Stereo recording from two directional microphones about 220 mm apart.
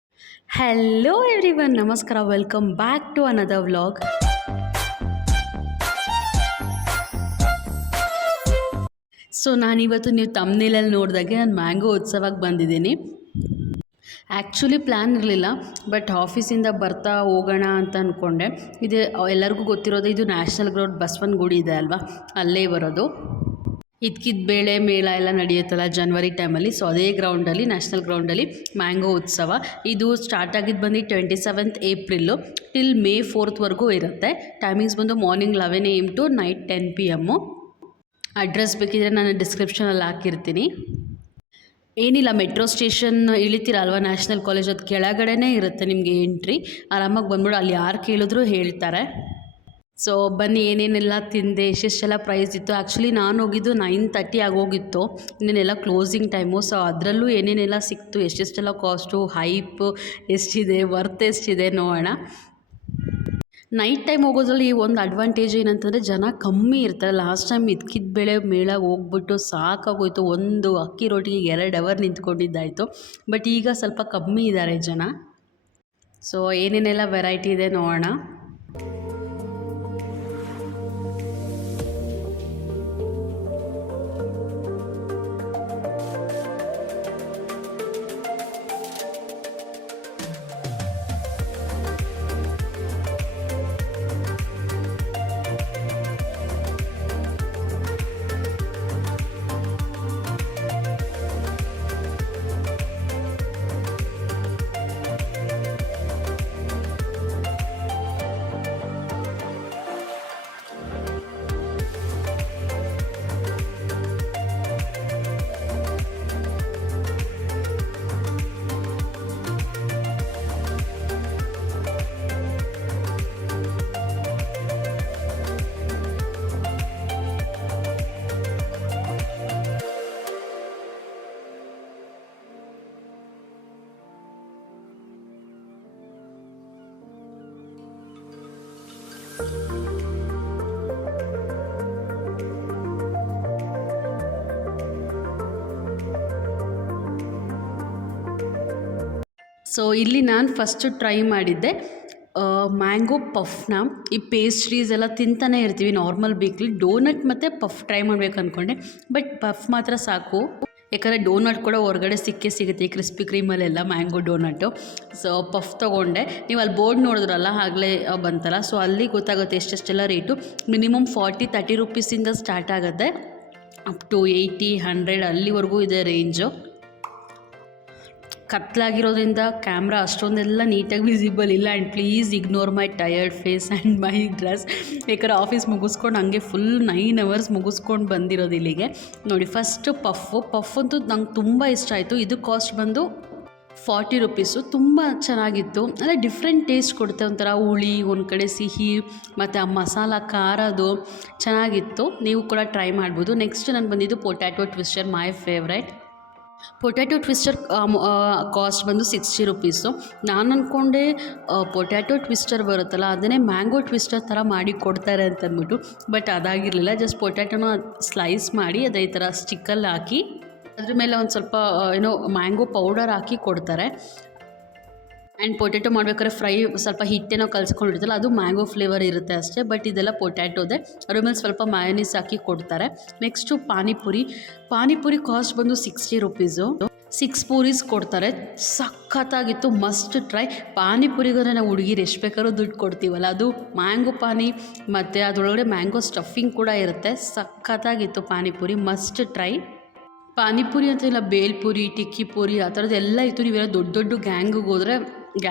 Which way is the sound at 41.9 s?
50° left (ahead or behind).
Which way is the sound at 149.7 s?
40° left (ahead or behind).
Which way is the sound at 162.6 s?
45° left (ahead or behind).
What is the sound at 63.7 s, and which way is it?
A woman's voice, 45° left (ahead or behind).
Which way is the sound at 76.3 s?
40° left (ahead or behind).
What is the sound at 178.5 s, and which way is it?
A woman's voice, 45° left (ahead or behind).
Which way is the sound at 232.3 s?
40° left (ahead or behind).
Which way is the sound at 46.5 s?
45° left (ahead or behind).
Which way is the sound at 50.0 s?
45° left (ahead or behind).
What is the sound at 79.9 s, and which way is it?
Music, centre (ahead or behind).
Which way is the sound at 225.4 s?
45° left (ahead or behind).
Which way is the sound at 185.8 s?
40° left (ahead or behind).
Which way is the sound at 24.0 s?
45° left (ahead or behind).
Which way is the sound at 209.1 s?
40° left (ahead or behind).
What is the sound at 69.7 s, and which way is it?
A woman's voice, 40° left (ahead or behind).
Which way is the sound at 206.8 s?
45° left (ahead or behind).